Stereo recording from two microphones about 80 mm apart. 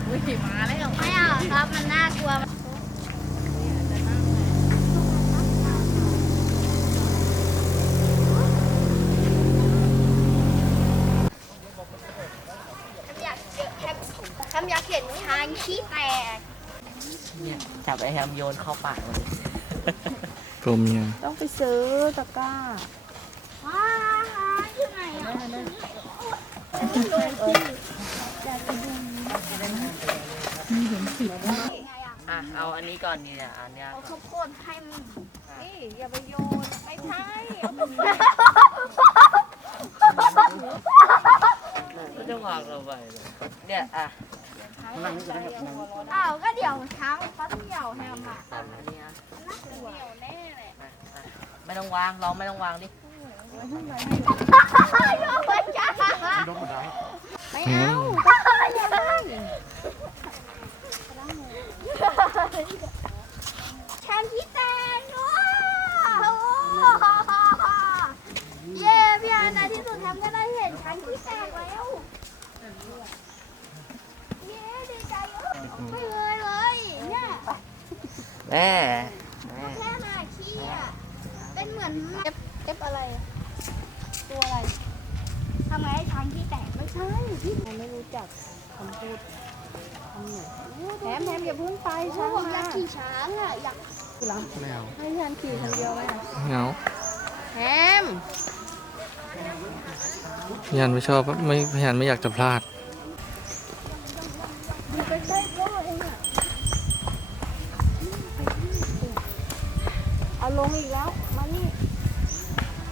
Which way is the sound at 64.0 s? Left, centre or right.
Left.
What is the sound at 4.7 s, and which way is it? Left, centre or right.
Vehicle, left.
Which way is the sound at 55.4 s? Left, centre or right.
Centre.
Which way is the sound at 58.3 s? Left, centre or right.
Right.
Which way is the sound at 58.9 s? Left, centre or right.
Right.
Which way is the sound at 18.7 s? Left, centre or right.
Right.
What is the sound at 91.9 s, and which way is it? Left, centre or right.
Speech, right.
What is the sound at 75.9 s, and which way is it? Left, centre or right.
Children playing, left.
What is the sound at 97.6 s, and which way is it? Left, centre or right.
Speech, left.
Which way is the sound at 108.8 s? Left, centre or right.
Left.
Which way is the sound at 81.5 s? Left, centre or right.
Left.